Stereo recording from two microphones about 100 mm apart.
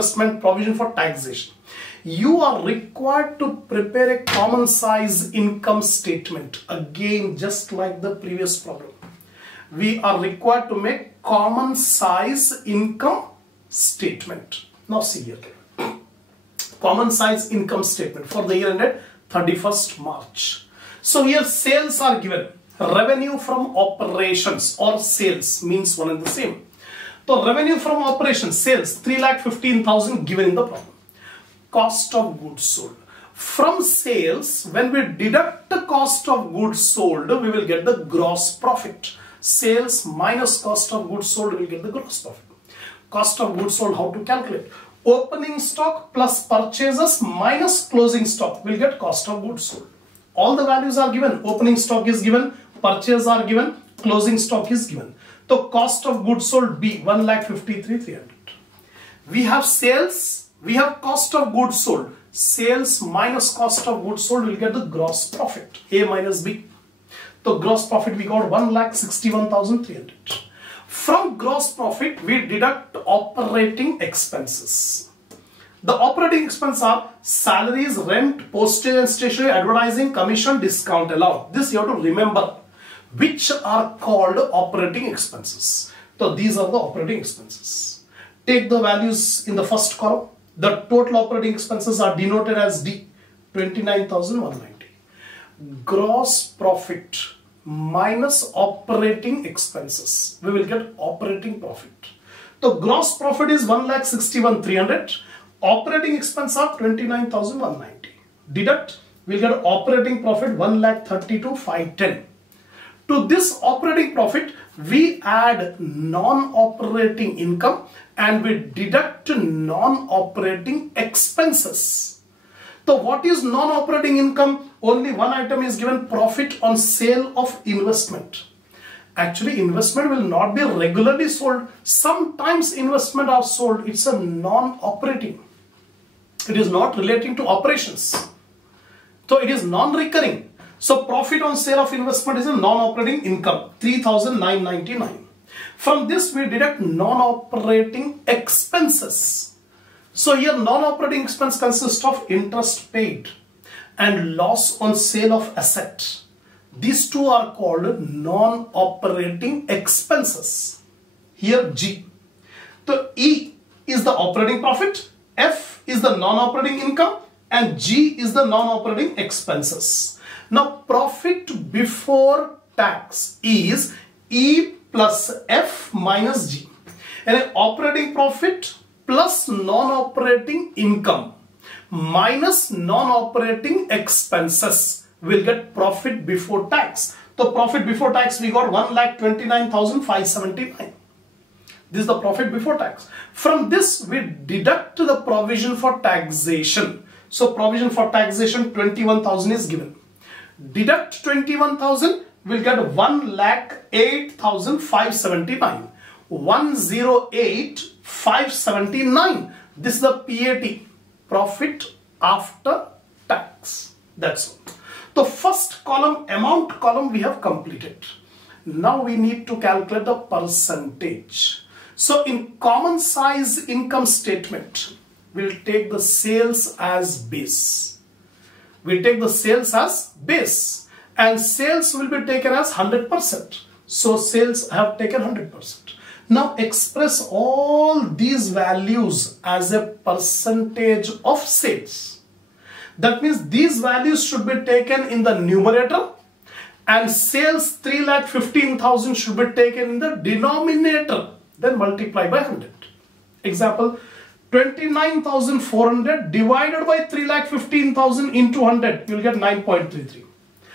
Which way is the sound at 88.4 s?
10° left (ahead or behind).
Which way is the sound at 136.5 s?
10° left (ahead or behind).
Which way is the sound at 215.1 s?
10° left (ahead or behind).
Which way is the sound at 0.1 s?
10° left (ahead or behind).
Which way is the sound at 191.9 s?
15° left (ahead or behind).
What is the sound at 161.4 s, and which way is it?
Speech, 5° left (ahead or behind).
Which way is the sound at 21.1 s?
10° left (ahead or behind).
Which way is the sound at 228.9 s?
10° left (ahead or behind).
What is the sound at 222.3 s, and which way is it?
Speech, 15° left (ahead or behind).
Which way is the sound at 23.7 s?
20° left (ahead or behind).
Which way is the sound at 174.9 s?
10° left (ahead or behind).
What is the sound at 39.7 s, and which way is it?
Speech, 15° left (ahead or behind).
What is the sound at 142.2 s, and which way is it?
Speech, 10° left (ahead or behind).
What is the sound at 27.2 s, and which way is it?
Speech, 5° left (ahead or behind).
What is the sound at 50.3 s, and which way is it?
Speech, 15° left (ahead or behind).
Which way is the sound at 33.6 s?
15° left (ahead or behind).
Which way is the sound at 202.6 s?
5° left (ahead or behind).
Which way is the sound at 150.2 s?
10° left (ahead or behind).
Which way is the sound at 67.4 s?
10° left (ahead or behind).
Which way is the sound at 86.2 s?
10° left (ahead or behind).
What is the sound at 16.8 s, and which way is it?
Speech, 10° left (ahead or behind).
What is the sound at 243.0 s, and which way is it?
Speech, 5° left (ahead or behind).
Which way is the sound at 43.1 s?
15° left (ahead or behind).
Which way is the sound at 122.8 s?
15° left (ahead or behind).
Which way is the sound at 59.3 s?
20° left (ahead or behind).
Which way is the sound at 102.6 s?
10° left (ahead or behind).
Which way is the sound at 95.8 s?
15° left (ahead or behind).